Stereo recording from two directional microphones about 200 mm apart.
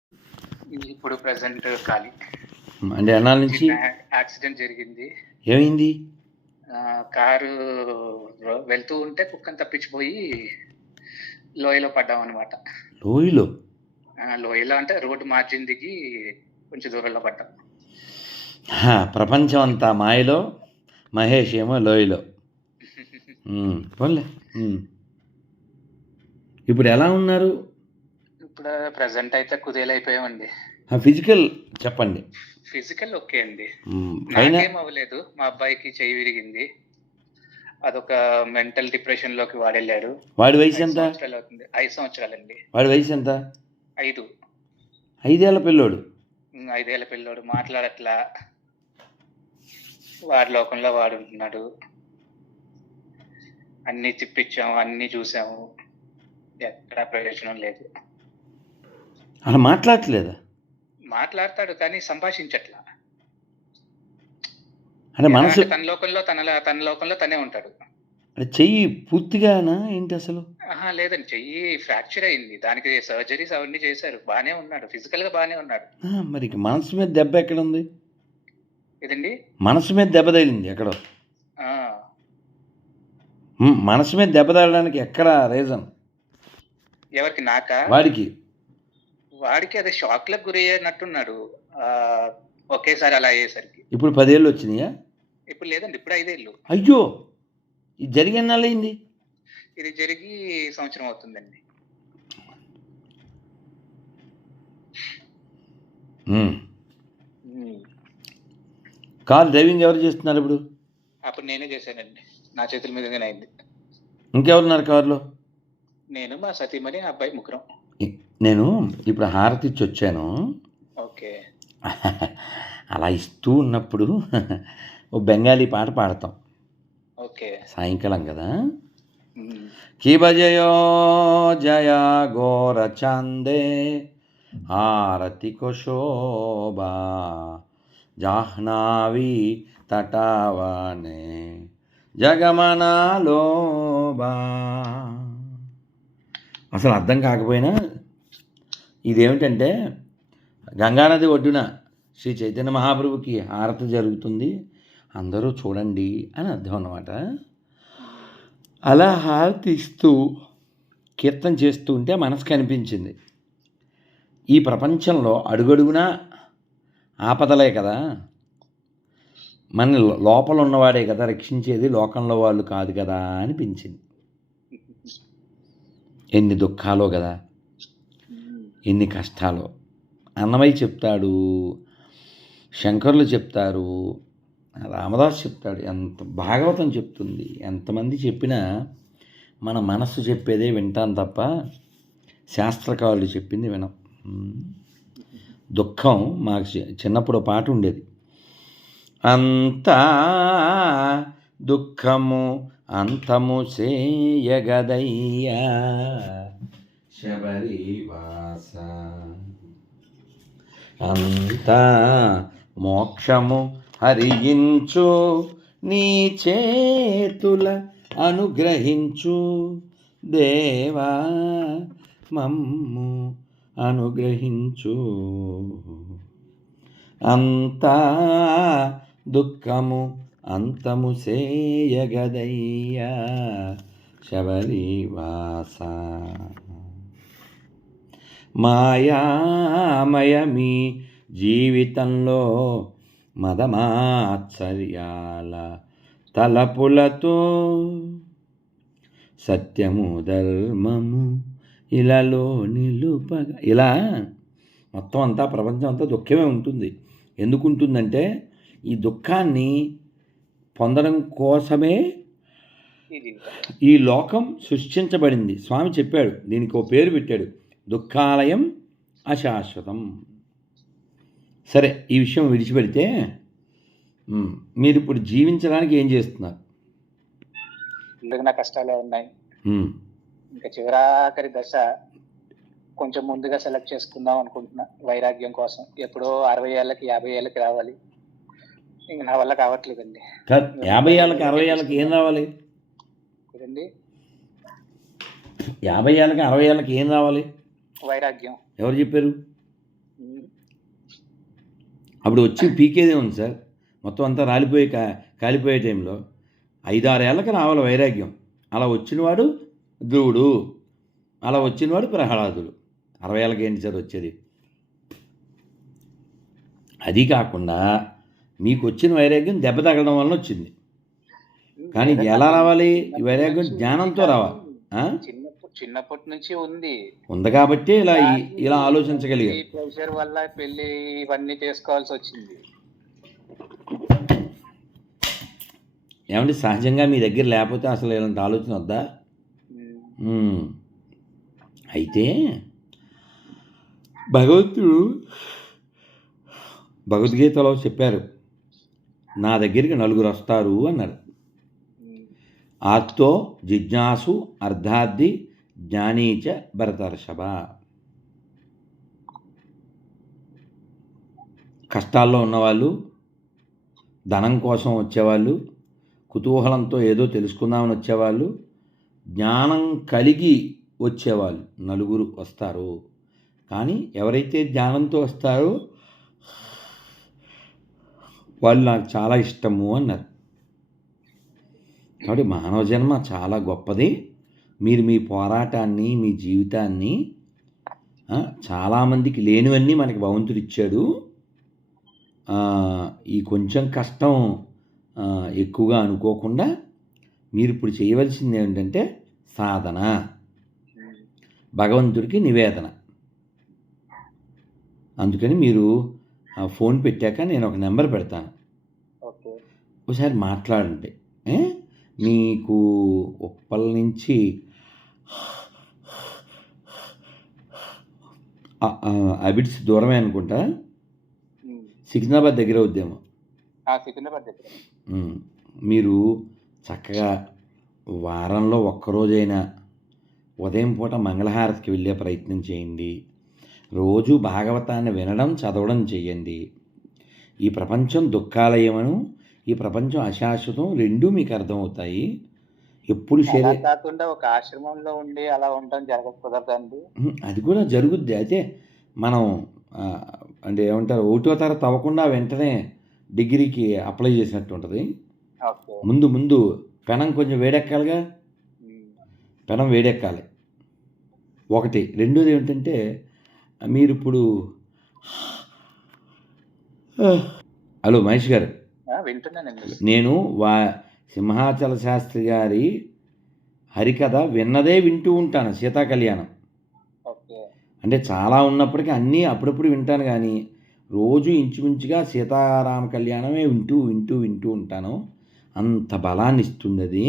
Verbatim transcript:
ఇప్పుడు ప్రెసెంట్ ఖాళీ. అంటే ఎన్నాళ్ళ నుంచి యాక్సిడెంట్ జరిగింది? ఏమైంది? కారు వెళ్తూ ఉంటే కుక్కని తప్పించిపోయి లోయలో పడ్డాం అనమాట. లోయలో? లోయలో అంటే రోడ్డు మార్జిన్ దిగి కొంచెం దూరంలో పడ్డాం. ప్రపంచం అంతా మాయలో, మహేష్ ఏమో లోయలో. పోన్లే. ఇప్పుడు ఎలా ఉన్నారు? ఇప్పుడు ప్రెసెంట్ అయితే కుదేలైపోయామండి. ఫిజికల్ చెప్పండి. ఫిజికల్ ఓకే అండి, నాకేం అవ్వలేదు. మా అబ్బాయికి చెయ్యి విరిగింది, అదొక మెంటల్ డిప్రెషన్ లోకి వాడెళ్ళాడు. వాడి వయసు ఎంత? అవుతుంది. ఐదు సంవత్సరాలండి. వాడి వయసు ఎంత? ఐదు. ఐదేళ్ల పిల్లోడు? ఐదేళ్ల పిల్లోడు మాట్లాడట్లా, వాడి లోకంలో వాడు ఉంటున్నాడు. అన్ని తిప్పించాము, అన్ని చూసాము, ఎక్కడా ప్రయోజనం లేదు. అలా మాట్లాడట్లేదా? మాట్లాడతాడు కానీ సంభాషించట్లా. అంటే మనసు తన లోకంలో తన తన లోకంలో తనే ఉంటాడు. చెయ్యి పూర్తిగానా ఏంటి అసలు? లేదండి, చెయ్యి ఫ్రాక్చర్ అయింది, దానికి సర్జరీస్ అవన్నీ చేశారు. బానే ఉన్నాడు, ఫిజికల్ గా బానే ఉన్నాడు. మరి మనసు మీద దెబ్బ ఎక్కడ ఉంది? ఏదండి? మనసు మీద దెబ్బ తగిలింది ఎక్కడో. మనసు మీద దెబ్బ తగలడానికి ఎక్కడ రీజన్? ఎవరికి? నాకా? వాడికి. వాడికి అదే షాక్ లకు గురి అయినట్టున్నాడు ఒకేసారి అలా అయ్యేసరికి. ఇప్పుడు పదేళ్ళు వచ్చినాయా? ఇప్పుడు లేదండి, ఇప్పుడు ఐదేళ్ళు. అయ్యో, ఇది జరిగి ఎన్నాళ్ళయింది? ఇది జరిగి సంవత్సరం అవుతుందండి. కార్ డ్రైవింగ్ ఎవరు చేస్తున్నారు ఇప్పుడు? అప్పుడు నేనే చేశానండి, నా చేతుల మీదగానే అయింది. ఇంకెవరున్నారు కార్లో? నేను, మా సతీమణి, అబ్బాయి, ముగ్గురం. నేను ఇప్పుడు హారతి ఇచ్చి వచ్చాను. ఓకే. అలా ఇస్తూ ఉన్నప్పుడు ఓ బెంగాలీ పాట పాడతాం. ఓకే. సాయంకాలం కదా. కి బజయో జయ గోర చాందే హారతి కో శోభా జాహ్నావి తటావనే జగమనాలోబా. అసలు అర్థం కాకపోయినా ఇదేమిటంటే గంగానది ఒడ్డున శ్రీ చైతన్య మహాప్రభుకి హారతి జరుగుతుంది, అందరూ చూడండి అని అర్థం అన్నమాట. అలా హారతి ఇస్తూ కీర్తన చేస్తూ ఉంటే మనసుకు అనిపించింది, ఈ ప్రపంచంలో అడుగడుగునా ఆపదలే కదా, మన లోపల ఉన్నవాడే కదా రక్షించేది, లోకంలో వాళ్ళు కాదు కదా అనిపించింది. ఎన్ని దుఃఖాలో కదా, ఎన్ని కష్టాలో. అన్నమయ్య చెప్తాడు, శంకరులు చెప్తారు, రామదాసు చెప్తాడు, ఎంత భాగవతం చెప్తుంది. ఎంతమంది చెప్పినా మన మనస్సు చెప్పేదే వింటాం తప్ప శాస్త్రకారులు చెప్పింది వినం. దుఃఖం మాకు చిన్నప్పుడు పాట ఉండేది, అంతా దుఃఖము అంతము చేయగదయ్యా శబరివాస, అంతా మోక్షము హరించు నీ చేతుల అనుగ్రహించు దేవా మమ్ము అనుగ్రహించు, అంతా దుఃఖము అంతము సేయగదయ్యా శబరివాస. మాయామయమీ జీవితంలో మదమాత్సర్యాల తలపులతో సత్యము ధర్మము ఇలాలో నిలుపగా, ఇలా మొత్తం అంతా ప్రపంచం అంతా దుఃఖమే ఉంటుంది. ఎందుకు ఉంటుందంటే ఈ దుఃఖాన్ని పొందడం కోసమే ఈ లోకం సృష్టించబడింది. స్వామి చెప్పాడు, దీనికి ఓ పేరు పెట్టాడు, దుఃఖాలయం అశాశ్వతం. సరే, ఈ విషయం విడిచిపెడితే మీరు ఇప్పుడు జీవించడానికి ఏం చేస్తున్నారు? కష్టాలే ఉన్నాయి. ఇంకా చివరాఖరి దశ కొంచెం ముందుగా సెలెక్ట్ చేసుకుందాం అనుకుంటున్నా వైరాగ్యం కోసం. ఎప్పుడో అరవై ఏళ్ళకి యాభై ఏళ్ళకి రావాలి, ఇంక నా వల్ల కావట్లేదండి. యాభై ఏళ్ళకి అరవై ఏళ్ళకి ఏం రావాలి కదండి? యాభై ఏళ్ళకి అరవై ఏళ్ళకి ఏం రావాలి? వైరాగ్యం. ఎవరు చెప్పారు? అప్పుడు వచ్చి పీకేదే ఉంది సార్, మొత్తం అంతా రాలిపోయే కా కాలిపోయే టైంలో ఐదారు ఏళ్ళకి రావాలి వైరాగ్యం. అలా వచ్చినవాడు ధ్రువుడు, అలా వచ్చినవాడు ప్రహ్లాదుడు. అరవై ఏళ్ళకి ఏంటి సార్ వచ్చేది? అది కాకుండా మీకు వచ్చిన వైరాగ్యం దెబ్బ తగలడం వలన వచ్చింది. కానీ ఎలా రావాలి? ఈ వైరాగ్యం జ్ఞానంతో రావాలి. చిన్నప్పటి నుంచి ఉంది ఉంది కాబట్టి ఇలా ఇలా ఆలోచించగలిగారు. ప్రెషర్ వల్ల పెళ్లి ఇవన్నీ చేసుకోవాల్సి వచ్చింది. ఏమంటే సహజంగా మీ దగ్గర లేకపోతే అసలు ఇలాంటి ఆలోచన వద్దా? అయితే భగవంతుడు భగవద్గీతలో చెప్పారు, నా దగ్గరికి నలుగురు వస్తారు అన్నారు. ఆర్తో జిజ్ఞాసు అర్ధార్థి జ్ఞానీచ భరతర్షభ. కష్టాల్లో ఉన్నవాళ్ళు, ధనం కోసం వచ్చేవాళ్ళు, కుతూహలంతో ఏదో తెలుసుకుందామని వచ్చేవాళ్ళు, జ్ఞానం కలిగి వచ్చేవాళ్ళు నలుగురు వస్తారు. కానీ ఎవరైతే జ్ఞానంతో వస్తారో వాళ్ళు నాకు చాలా ఇష్టము అన్నారు. కాబట్టి మానవ జన్మ చాలా గొప్పది. మీరు మీ పోరాటాన్ని, మీ జీవితాన్ని, చాలామందికి లేనివన్నీ మనకి భగవంతుడు ఇచ్చాడు. ఈ కొంచెం కష్టం ఎక్కువగా అనుకోకుండా మీరు ఇప్పుడు చేయవలసింది ఏంటంటే సాధన, భగవంతుడికి నివేదన. అందుకని మీరు ఫోన్ పెట్టాక నేను ఒక నెంబర్ పెడతాను, ఒకసారి మాట్లాడండి. మీకు ఉప్పల నుంచి అబిడ్స్ దూరమే అనుకుంటా, సికింద్రాబాద్ దగ్గర అవుద్దేమో. మీరు చక్కగా వారంలో ఒక్కరోజైనా ఉదయం పూట మంగళహారతికి వెళ్ళే ప్రయత్నం చేయండి. రోజు భాగవతాన్ని వినడం, చదవడం చేయండి. ఈ ప్రపంచం దుఃఖాలయమను, ఈ ప్రపంచం అశాశ్వతం రెండూ మీకు అర్థమవుతాయి. ఎప్పుడు శరీరం కాకుండా ఒక ఆశ్రమంలో ఉండి అలా ఉండడం జరగకూడదండి. అది కూడా జరుగుద్ది. అయితే మనం అంటే ఏమంటారు, ఒకటో తరగతి అవ్వకుండా వెంటనే డిగ్రీకి అప్లై చేసినట్టు ఉంటుంది. ముందు ముందు పెనం కొంచెం వేడెక్కాలిగా, పెనం వేడెక్కాలి ఒకటి. రెండోది ఏమిటంటే, మీరు ఇప్పుడు హలో మహేష్ గారు, నేను వా సింహాచల శాస్త్రి గారి హరికథ విన్నదే వింటూ ఉంటాను. సీతా కళ్యాణం అంటే చాలా ఉన్నప్పటికీ అన్నీ అప్పుడప్పుడు వింటాను, కానీ రోజు ఇంచుమించుగా సీతారామ కళ్యాణమే వింటూ వింటూ వింటూ ఉంటాను. అంత బలాన్ని ఇస్తుంది అది.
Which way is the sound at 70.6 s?
35° left (ahead or behind).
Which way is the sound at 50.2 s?
40° left (ahead or behind).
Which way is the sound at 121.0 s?
35° left (ahead or behind).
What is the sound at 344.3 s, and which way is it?
Speech, centre (ahead or behind).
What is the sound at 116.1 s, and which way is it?
Speech, 35° left (ahead or behind).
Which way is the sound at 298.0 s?
25° right (ahead or behind).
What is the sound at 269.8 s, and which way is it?
A man's voice, centre (ahead or behind).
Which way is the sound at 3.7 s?
50° left (ahead or behind).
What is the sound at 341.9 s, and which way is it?
Speech, 5° left (ahead or behind).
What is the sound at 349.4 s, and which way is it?
Speech, 5° left (ahead or behind).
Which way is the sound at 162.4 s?
Centre (ahead or behind).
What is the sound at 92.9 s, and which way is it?
A man's voice, 35° left (ahead or behind).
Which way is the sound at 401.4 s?
5° left (ahead or behind).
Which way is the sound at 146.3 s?
10° right (ahead or behind).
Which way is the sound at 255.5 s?
15° right (ahead or behind).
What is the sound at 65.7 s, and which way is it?
A man's voice, 35° left (ahead or behind).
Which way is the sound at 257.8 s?
10° right (ahead or behind).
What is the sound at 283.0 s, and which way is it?
Speech, 25° right (ahead or behind).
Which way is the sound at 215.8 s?
5° right (ahead or behind).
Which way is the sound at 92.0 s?
55° left (ahead or behind).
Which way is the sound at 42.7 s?
10° left (ahead or behind).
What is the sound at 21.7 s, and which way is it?
Speech, 20° left (ahead or behind).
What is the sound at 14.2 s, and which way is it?
Speech, 50° left (ahead or behind).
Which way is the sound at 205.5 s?
40° right (ahead or behind).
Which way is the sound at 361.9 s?
5° left (ahead or behind).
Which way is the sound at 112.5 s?
30° left (ahead or behind).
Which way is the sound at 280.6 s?
25° right (ahead or behind).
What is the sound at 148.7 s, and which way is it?
Clicking, 35° right (ahead or behind).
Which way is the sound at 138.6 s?
10° left (ahead or behind).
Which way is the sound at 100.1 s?
55° left (ahead or behind).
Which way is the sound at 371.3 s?
10° left (ahead or behind).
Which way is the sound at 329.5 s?
25° right (ahead or behind).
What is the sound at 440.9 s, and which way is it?
Speech, 5° left (ahead or behind).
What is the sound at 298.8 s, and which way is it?
Speech, centre (ahead or behind).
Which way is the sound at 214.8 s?
10° right (ahead or behind).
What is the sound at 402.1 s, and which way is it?
Speech, 5° left (ahead or behind).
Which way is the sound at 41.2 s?
40° left (ahead or behind).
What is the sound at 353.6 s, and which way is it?
Speech, 5° left (ahead or behind).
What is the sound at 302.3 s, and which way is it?
Speech, centre (ahead or behind).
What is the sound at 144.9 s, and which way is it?
Humming, 10° left (ahead or behind).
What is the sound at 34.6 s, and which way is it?
A man's voice, 35° left (ahead or behind).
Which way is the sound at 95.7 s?
35° left (ahead or behind).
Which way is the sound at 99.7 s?
35° left (ahead or behind).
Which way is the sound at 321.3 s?
25° right (ahead or behind).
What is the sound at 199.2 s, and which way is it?
Mantra, 10° right (ahead or behind).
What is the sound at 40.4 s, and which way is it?
A man's voice, 5° left (ahead or behind).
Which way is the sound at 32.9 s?
40° left (ahead or behind).